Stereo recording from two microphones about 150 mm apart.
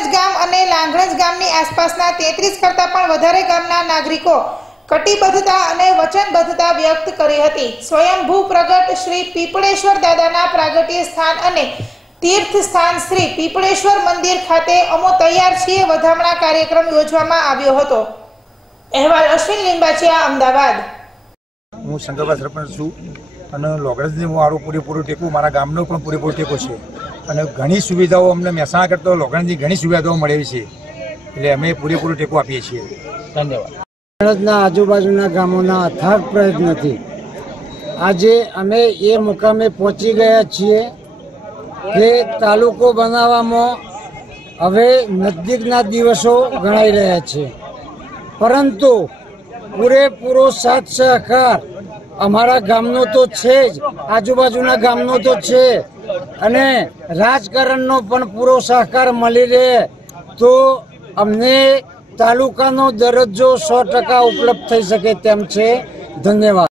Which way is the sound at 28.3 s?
30° right (ahead or behind).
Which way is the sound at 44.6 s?
35° right (ahead or behind).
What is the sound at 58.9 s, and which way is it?
A man's voice, 30° right (ahead or behind).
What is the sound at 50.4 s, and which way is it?
A man's voice, 35° right (ahead or behind).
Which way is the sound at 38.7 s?
35° right (ahead or behind).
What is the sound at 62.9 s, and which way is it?
A man's voice, 35° right (ahead or behind).